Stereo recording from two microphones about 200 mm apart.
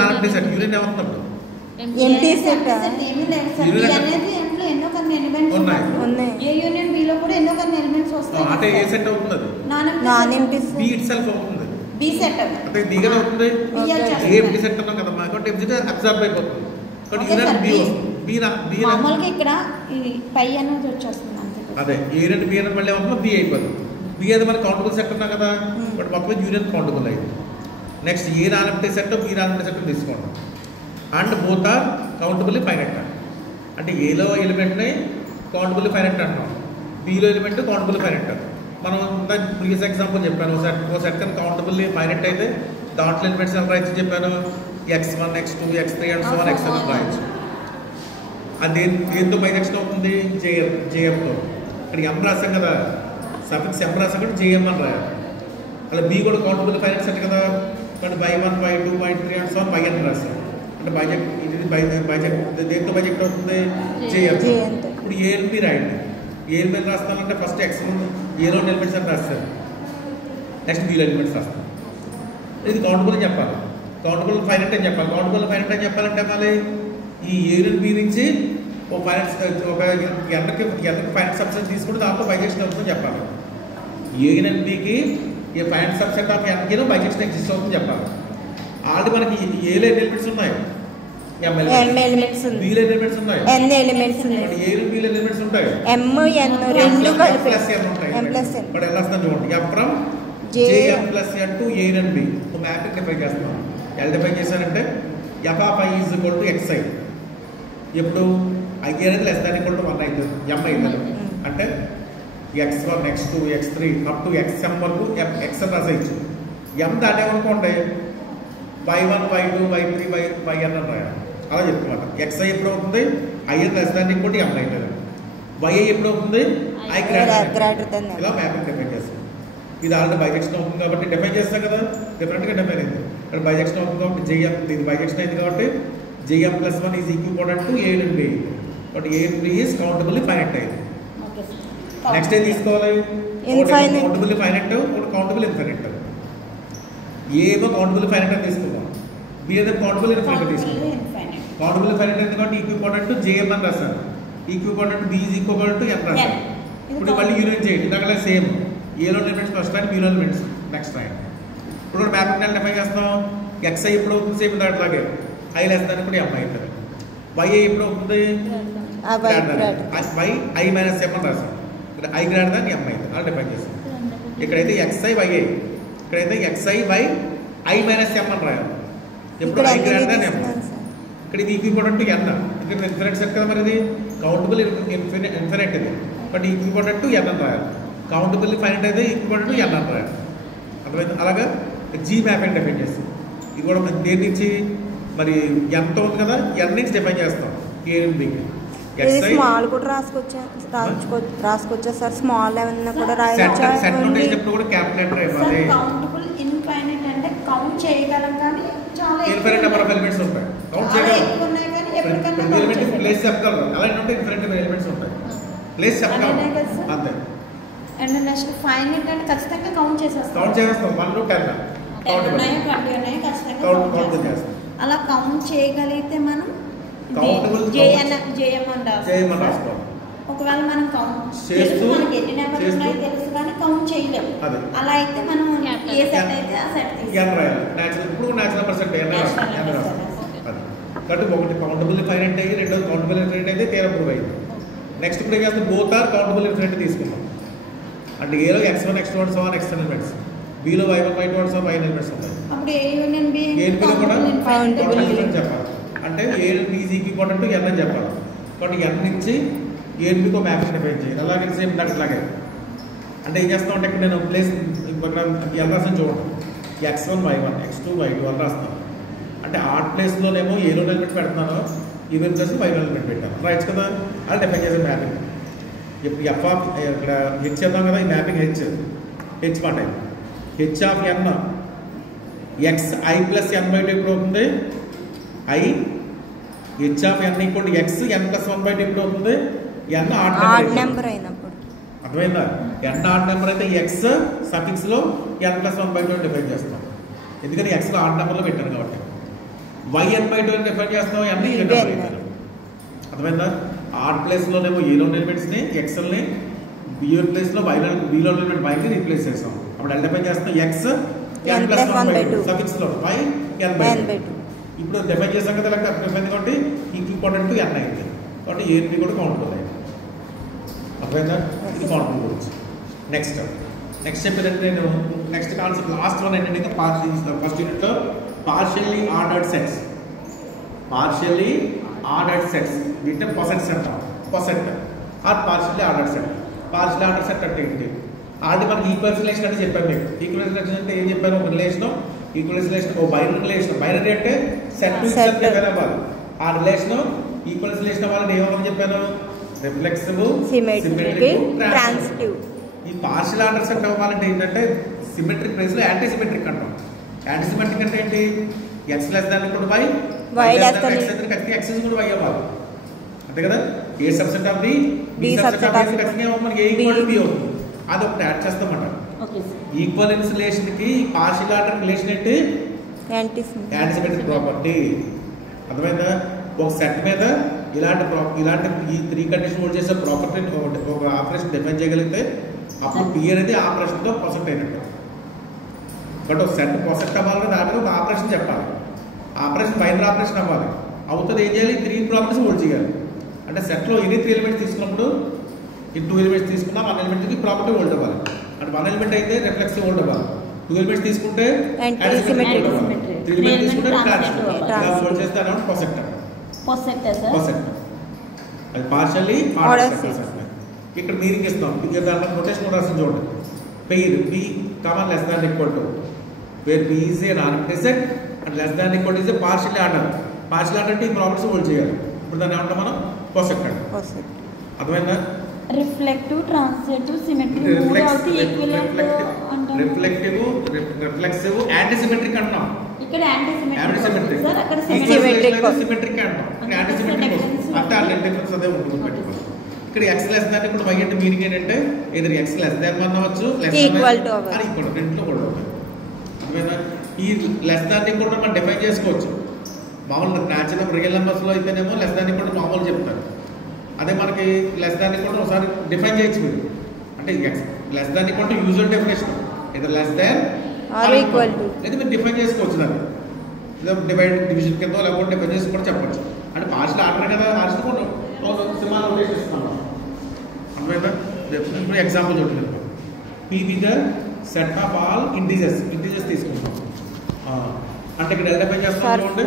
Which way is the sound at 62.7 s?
45° left (ahead or behind).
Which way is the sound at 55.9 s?
45° left (ahead or behind).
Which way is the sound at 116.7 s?
40° left (ahead or behind).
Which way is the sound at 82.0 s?
45° left (ahead or behind).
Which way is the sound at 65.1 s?
45° left (ahead or behind).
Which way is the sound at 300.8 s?
40° left (ahead or behind).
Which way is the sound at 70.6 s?
50° left (ahead or behind).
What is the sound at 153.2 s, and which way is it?
A man's voice, 40° left (ahead or behind).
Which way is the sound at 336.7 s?
40° left (ahead or behind).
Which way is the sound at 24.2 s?
50° left (ahead or behind).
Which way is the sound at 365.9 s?
45° left (ahead or behind).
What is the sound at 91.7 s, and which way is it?
A woman's voice, 15° right (ahead or behind).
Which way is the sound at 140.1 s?
50° left (ahead or behind).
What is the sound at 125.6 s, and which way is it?
A man's voice, 45° left (ahead or behind).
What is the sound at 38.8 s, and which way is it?
A man's voice, 50° left (ahead or behind).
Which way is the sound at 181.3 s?
50° left (ahead or behind).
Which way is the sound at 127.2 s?
15° right (ahead or behind).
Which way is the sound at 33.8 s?
50° left (ahead or behind).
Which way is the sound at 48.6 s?
55° left (ahead or behind).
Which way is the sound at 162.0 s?
50° left (ahead or behind).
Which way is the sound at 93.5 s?
10° right (ahead or behind).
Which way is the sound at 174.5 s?
50° left (ahead or behind).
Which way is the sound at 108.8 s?
40° left (ahead or behind).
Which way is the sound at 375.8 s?
35° left (ahead or behind).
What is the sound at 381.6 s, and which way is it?
A man's voice, 40° left (ahead or behind).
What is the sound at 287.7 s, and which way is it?
A man's voice, 40° left (ahead or behind).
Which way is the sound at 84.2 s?
40° left (ahead or behind).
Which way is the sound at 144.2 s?
45° left (ahead or behind).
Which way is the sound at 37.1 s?
55° left (ahead or behind).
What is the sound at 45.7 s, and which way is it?
A man's voice, 55° left (ahead or behind).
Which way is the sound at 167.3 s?
50° left (ahead or behind).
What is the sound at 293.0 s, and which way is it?
A man's voice, 30° left (ahead or behind).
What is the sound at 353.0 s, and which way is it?
A man's voice, 45° left (ahead or behind).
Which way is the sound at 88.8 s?
45° left (ahead or behind).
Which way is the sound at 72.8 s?
50° left (ahead or behind).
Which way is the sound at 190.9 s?
50° left (ahead or behind).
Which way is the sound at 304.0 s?
40° left (ahead or behind).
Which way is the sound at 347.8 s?
35° left (ahead or behind).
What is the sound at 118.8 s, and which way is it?
A man's voice, 45° left (ahead or behind).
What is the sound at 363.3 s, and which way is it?
A man's voice, 40° left (ahead or behind).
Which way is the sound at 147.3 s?
45° left (ahead or behind).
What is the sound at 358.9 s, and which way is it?
A man's voice, 45° left (ahead or behind).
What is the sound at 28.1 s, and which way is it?
A man's voice, 50° left (ahead or behind).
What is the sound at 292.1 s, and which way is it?
A man's voice, 40° left (ahead or behind).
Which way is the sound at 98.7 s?
45° left (ahead or behind).